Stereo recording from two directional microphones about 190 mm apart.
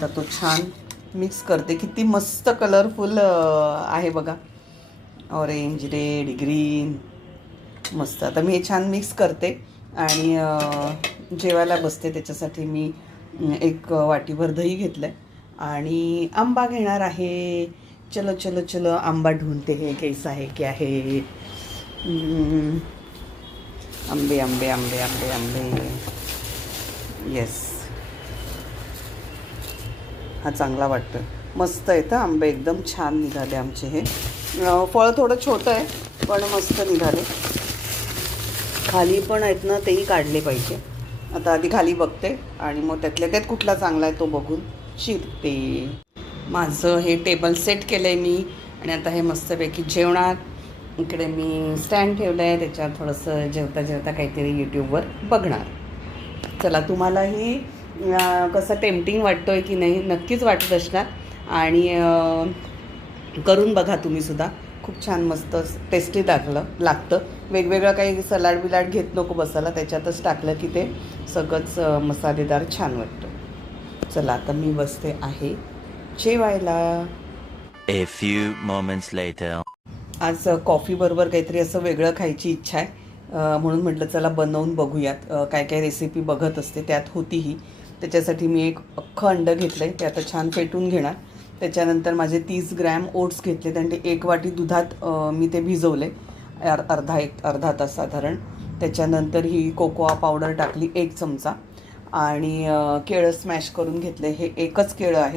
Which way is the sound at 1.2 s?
Centre (ahead or behind).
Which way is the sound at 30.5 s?
5° right (ahead or behind).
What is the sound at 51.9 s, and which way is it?
A woman's voice, 5° right (ahead or behind).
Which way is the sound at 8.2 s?
Centre (ahead or behind).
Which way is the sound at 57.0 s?
15° right (ahead or behind).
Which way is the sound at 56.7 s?
5° right (ahead or behind).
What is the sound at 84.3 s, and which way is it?
Speech, 5° right (ahead or behind).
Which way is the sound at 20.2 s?
Centre (ahead or behind).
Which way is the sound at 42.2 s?
Centre (ahead or behind).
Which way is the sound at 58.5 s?
10° right (ahead or behind).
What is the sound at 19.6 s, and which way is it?
A woman's voice, 15° left (ahead or behind).